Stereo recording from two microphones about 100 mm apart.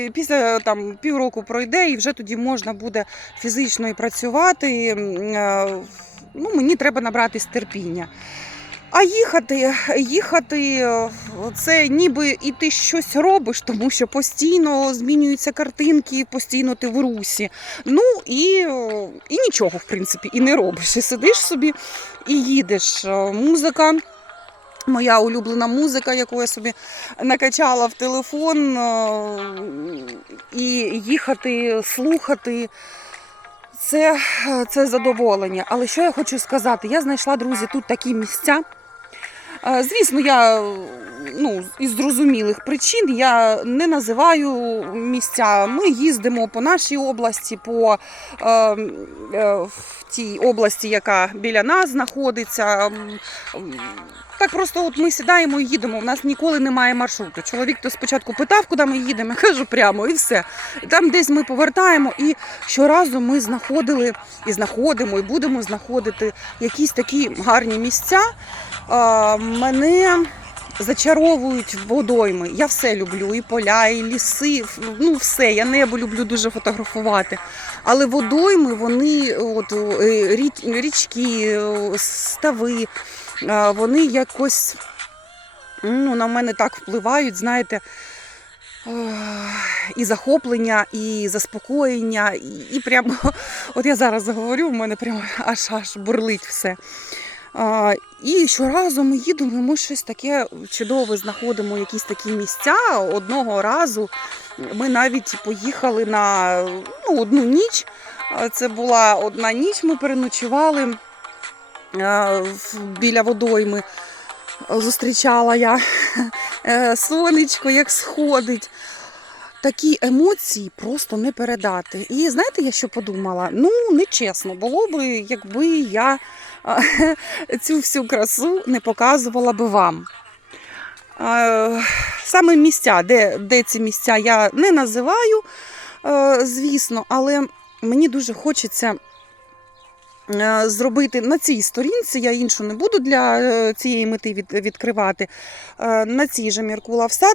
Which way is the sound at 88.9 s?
10° left (ahead or behind).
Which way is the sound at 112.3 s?
60° left (ahead or behind).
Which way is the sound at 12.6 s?
20° left (ahead or behind).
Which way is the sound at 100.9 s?
80° left.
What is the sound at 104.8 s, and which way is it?
Speech, 10° left (ahead or behind).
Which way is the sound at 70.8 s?
10° left (ahead or behind).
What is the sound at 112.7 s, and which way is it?
Speech, 40° left (ahead or behind).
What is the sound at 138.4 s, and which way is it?
Speech, 20° left (ahead or behind).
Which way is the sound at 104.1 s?
55° left (ahead or behind).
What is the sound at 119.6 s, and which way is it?
Speech, 40° left (ahead or behind).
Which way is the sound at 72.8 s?
25° left (ahead or behind).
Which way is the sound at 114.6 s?
30° left (ahead or behind).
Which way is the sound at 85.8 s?
25° left (ahead or behind).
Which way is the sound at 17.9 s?
15° left (ahead or behind).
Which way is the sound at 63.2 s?
10° left (ahead or behind).